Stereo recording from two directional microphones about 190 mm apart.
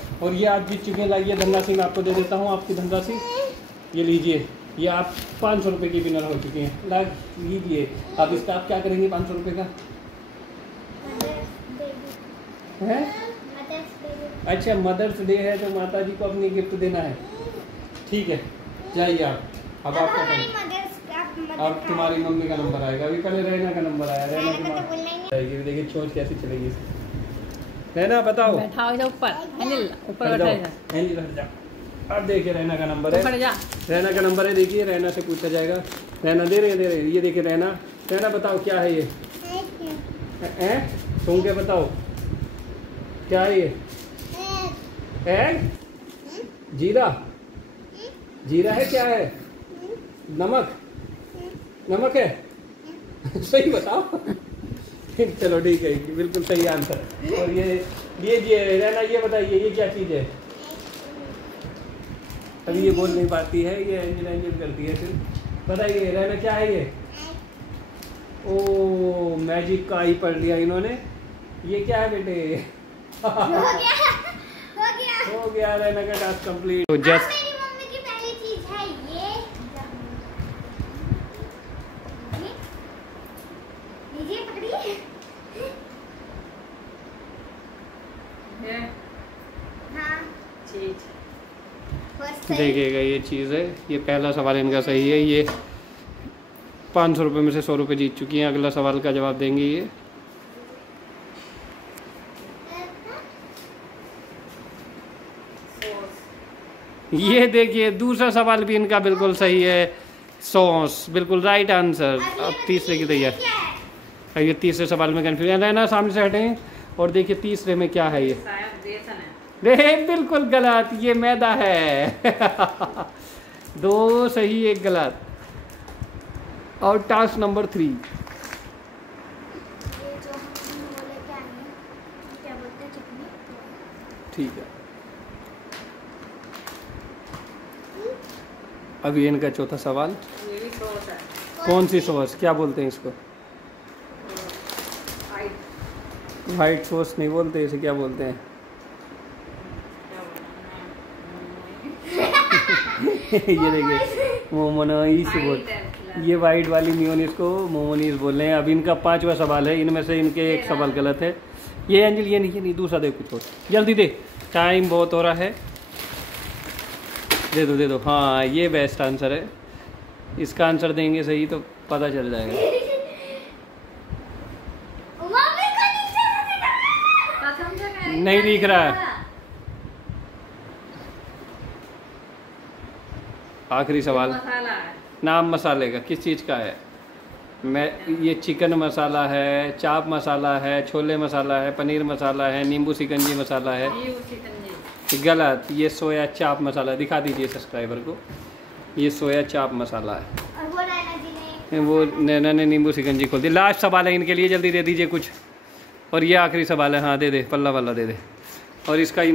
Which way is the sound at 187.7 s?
5° right (ahead or behind).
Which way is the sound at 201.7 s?
Centre (ahead or behind).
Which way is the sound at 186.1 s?
5° right (ahead or behind).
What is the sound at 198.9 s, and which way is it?
A man's voice, centre (ahead or behind).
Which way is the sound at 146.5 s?
20° right (ahead or behind).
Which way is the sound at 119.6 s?
Centre (ahead or behind).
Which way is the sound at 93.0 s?
Centre (ahead or behind).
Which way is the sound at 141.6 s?
Centre (ahead or behind).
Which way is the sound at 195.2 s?
Centre (ahead or behind).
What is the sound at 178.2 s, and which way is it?
A man's voice, centre (ahead or behind).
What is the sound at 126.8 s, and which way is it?
Speech, centre (ahead or behind).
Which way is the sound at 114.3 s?
Centre (ahead or behind).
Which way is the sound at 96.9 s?
Centre (ahead or behind).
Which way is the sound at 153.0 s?
15° right (ahead or behind).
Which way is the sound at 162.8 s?
10° right (ahead or behind).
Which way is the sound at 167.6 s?
5° left (ahead or behind).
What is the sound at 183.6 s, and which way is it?
A man's voice, 5° left (ahead or behind).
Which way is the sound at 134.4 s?
5° left (ahead or behind).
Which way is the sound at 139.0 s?
Centre (ahead or behind).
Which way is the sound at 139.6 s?
Centre (ahead or behind).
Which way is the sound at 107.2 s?
5° left (ahead or behind).